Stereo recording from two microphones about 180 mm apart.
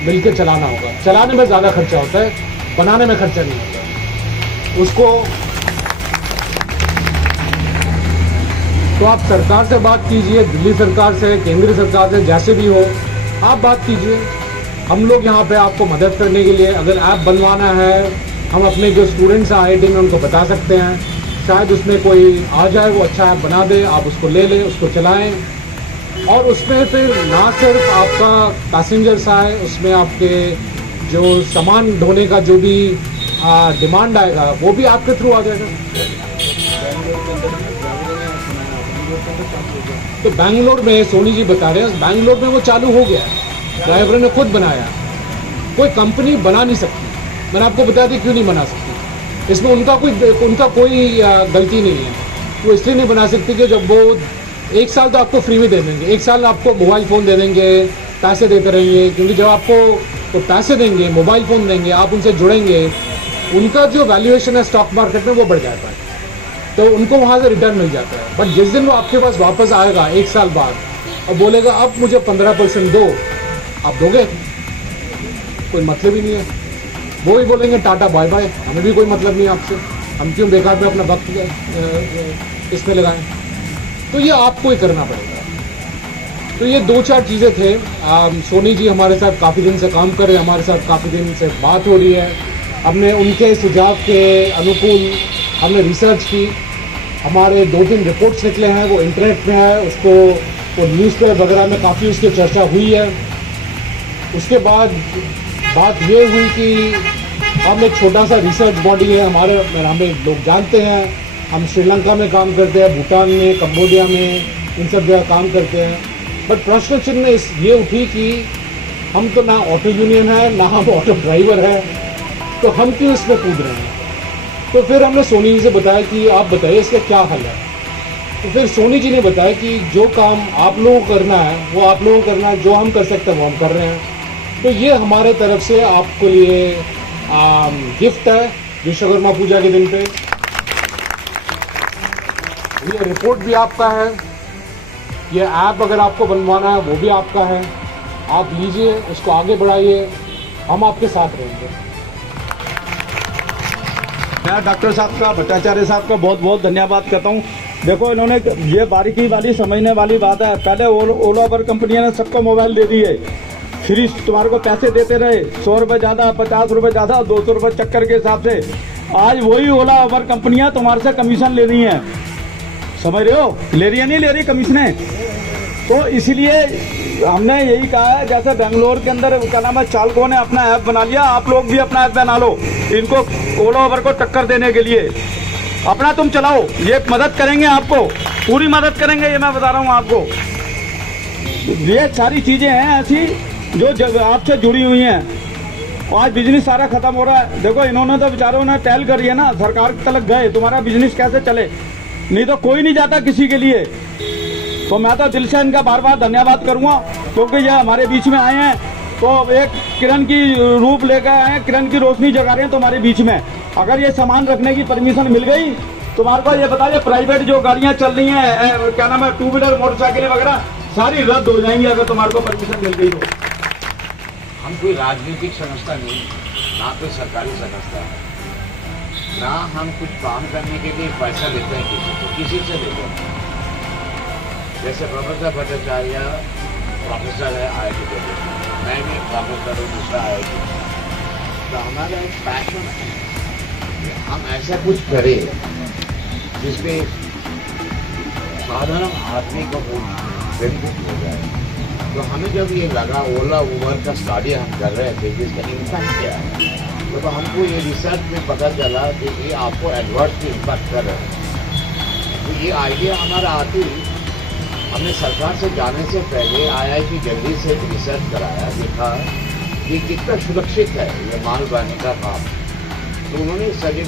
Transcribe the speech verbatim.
मिलकर चलाना होगा। चलाने में ज़्यादा खर्चा होता है, बनाने में खर्चा नहीं होता। उसको तो आप सरकार से बात कीजिए, दिल्ली सरकार से, केंद्र सरकार से, जैसे भी हो आप बात कीजिए। हम लोग यहाँ पे आपको मदद करने के लिए, अगर ऐप बनवाना है, हम अपने जो स्टूडेंट्स हैं आई आई टी में उनको बता सकते हैं, शायद उसमें कोई आ जाए वो अच्छा ऐप बना दे, आप उसको ले लें, उसको चलाएं और उसमें फिर ना सिर्फ आपका पैसेंजर्स आए, उसमें आपके जो सामान ढोने का जो भी आ, डिमांड आएगा वो भी आपके थ्रू आ जाएगा। तो बेंगलोर में सोनी जी बता रहे हैं, बेंगलोर में वो चालू हो गया है, ड्राइवरों ने खुद बनाया। कोई कंपनी बना नहीं सकती, मैंने आपको बता दी क्यों नहीं बना सकती। इसमें उनका कोई उनका कोई गलती नहीं है। वो इसलिए नहीं बना सकती कि जब वो एक साल तो आपको फ्री में दे देंगे, एक साल आपको मोबाइल फ़ोन दे देंगे, पैसे देते रहेंगे, क्योंकि जब आपको तो पैसे देंगे, मोबाइल फ़ोन देंगे, आप उनसे जुड़ेंगे, उनका जो वैल्यूएशन है स्टॉक मार्केट में वो बढ़ जाता है, तो उनको वहाँ से रिटर्न मिल जाता है। बट जिस दिन वो आपके पास वापस आएगा एक साल बाद और बोलेगा अब मुझे पंद्रह परसेंट दो, आप दोगे? कोई मतलब ही नहीं है। वो ही बोलेंगे टाटा बाय बाय, हमें भी कोई मतलब नहीं है आपसे, हम क्यों बेकार में अपना वक्त इसमें लगाएं। तो ये आपको ही करना पड़ेगा। तो ये दो चार चीज़ें थे। आ, सोनी जी हमारे साथ काफ़ी दिन से काम कर रहे हैं, हमारे साथ काफ़ी दिन से बात हो रही है। हमने उनके सुझाव के अनुकूल हमने रिसर्च की, हमारे दो तीन रिपोर्ट्स निकले हैं, वो इंटरनेट में है, उसको वो न्यूज़पेपर वगैरह में काफ़ी उसकी चर्चा हुई है। उसके बाद बात ये हुई कि हम एक छोटा सा रिसर्च बॉडी है, हमारे हमें लोग जानते हैं, हम श्रीलंका में काम करते हैं, भूटान में, कंबोडिया में, इन सब जगह काम करते हैं। बट प्रश्न चिन्ह इस ये उठी कि हम तो ना ऑटो यूनियन है, ना हम ऑटो ड्राइवर है, तो हम क्यों इसमें कूद रहे हैं। तो फिर हमने सोनी जी से बताया कि आप बताइए इसका क्या हल है। तो फिर सोनी जी ने बताया कि जो काम आप लोगों को करना है वो आप लोगों को करना है, जो हम कर सकते हैं वो हम कर रहे हैं। तो ये हमारे तरफ से आपके लिए आ, गिफ्ट है विश्वकर्मा पूजा के दिन पे। ये रिपोर्ट भी आपका है, ये ऐप अगर आपको बनवाना है वो भी आपका है, आप लीजिए, उसको आगे बढ़ाइए, हम आपके साथ रहेंगे। मैं डॉक्टर साहब का, भट्टाचार्य साहब का बहुत बहुत धन्यवाद करता हूँ। देखो इन्होंने ये बारीकी वाली समझने वाली बात है। पहले ऑल ओवर कंपनियों ने सबको मोबाइल दे दिए, फ्री तुम्हारे को पैसे देते रहे, सौ रुपये ज़्यादा, पचास रुपये ज़्यादा, दो सौ रुपये चक्कर के हिसाब से। आज वही ओला ओवर कंपनियां तुम्हारे से कमीशन ले रही हैं, समझ रहे हो, ले रही है नहीं ले रही कमीशनें। तो इसलिए हमने यही कहा है, जैसे बेंगलोर के अंदर क्या नाम है, चालकों ने अपना ऐप बना लिया, आप लोग भी अपना ऐप बना लो, इनको ओला ओवर को टक्कर देने के लिए अपना तुम चलाओ। ये मदद करेंगे, आपको पूरी मदद करेंगे, ये मैं बता रहा हूँ आपको। ये सारी चीज़ें हैं ऐसी जो आपसे जुड़ी हुई हैं। आज बिजनेस सारा खत्म हो रहा है। देखो इन्होंने तो बेचारों ने टहल करी है ना, सरकार तक गए, तुम्हारा बिजनेस कैसे चले, नहीं तो कोई नहीं जाता किसी के लिए। तो मैं तो दिल से इनका बार बार धन्यवाद करूँगा, क्योंकि ये हमारे बीच में आए हैं, तो एक किरण की रूप लेकर आए हैं, किरण की रोशनी जगा रहे हैं तुम्हारे बीच में। अगर ये सामान रखने की परमिशन मिल गई तुम्हारे को, ये बताइए प्राइवेट जो गाड़ियाँ चल रही हैं, क्या नाम है, टू व्हीलर मोटरसाइकिलें वगैरह सारी रद्द हो जाएंगी अगर तुम्हारे को परमिशन मिल गई तो। हम कोई राजनीतिक संस्था नहीं, ना कोई सरकारी संस्था है, ना हम कुछ काम करने के लिए पैसा लेते हैं किसी को, किसी से लेते हैं। जैसे प्रोफेसर भट्टाचार्य प्रोफेसर है आई आई टी के, मैं भी प्रोफेसर हूँ दूसरा आई आई टी। तो हमारा एक पैशन है, हम ऐसा कुछ करें जिसमें साधारण आदमी को बेनिफिट हो जाए। तो हमें जब ये लगा ओला उबर का स्टडी हम कर रहे थे कि इसका इम्पैक्ट क्या है, तो हमको ये रिसर्च में पता चला कि ये आपको एडवर्स इम्पैक्ट कर रहे हैं। तो ये आइडिया हमारा आती, हमने सरकार से जाने से पहले आई आई टी दिल्ली से रिसर्च कराया, देखा कि कितना सुरक्षित है ये माल बहने का काम। तो उन्होंने सजेस्ट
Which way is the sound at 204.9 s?
35° right (ahead or behind).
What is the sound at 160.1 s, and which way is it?
Speech, 45° right (ahead or behind).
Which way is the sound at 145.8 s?
20° right (ahead or behind).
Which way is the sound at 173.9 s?
45° right (ahead or behind).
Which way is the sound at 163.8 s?
30° right (ahead or behind).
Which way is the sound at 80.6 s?
65° right (ahead or behind).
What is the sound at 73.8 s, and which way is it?
A man's voice, 65° right (ahead or behind).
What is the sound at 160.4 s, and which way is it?
A man's voice, 30° right (ahead or behind).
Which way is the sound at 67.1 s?
65° right (ahead or behind).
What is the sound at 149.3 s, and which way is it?
Speech, 45° right (ahead or behind).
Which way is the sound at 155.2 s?
45° right (ahead or behind).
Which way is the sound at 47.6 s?
60° right (ahead or behind).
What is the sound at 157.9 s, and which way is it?
Speech, 35° right (ahead or behind).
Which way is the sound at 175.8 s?
40° right (ahead or behind).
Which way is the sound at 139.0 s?
55° right (ahead or behind).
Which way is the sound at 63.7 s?
65° right (ahead or behind).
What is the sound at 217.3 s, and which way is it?
A man's voice, 5° right (ahead or behind).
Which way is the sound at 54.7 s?
60° right (ahead or behind).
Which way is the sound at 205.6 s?
35° right (ahead or behind).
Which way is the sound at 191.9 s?
35° right (ahead or behind).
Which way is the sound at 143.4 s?
15° left (ahead or behind).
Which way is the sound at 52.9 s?
60° right (ahead or behind).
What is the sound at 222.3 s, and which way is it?
Speech, 75° left (ahead or behind).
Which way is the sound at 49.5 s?
60° right (ahead or behind).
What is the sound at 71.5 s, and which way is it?
Speech, 65° right (ahead or behind).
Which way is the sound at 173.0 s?
35° right (ahead or behind).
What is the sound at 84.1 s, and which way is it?
Speech, 65° right (ahead or behind).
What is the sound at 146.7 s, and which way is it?
Speech, 30° right (ahead or behind).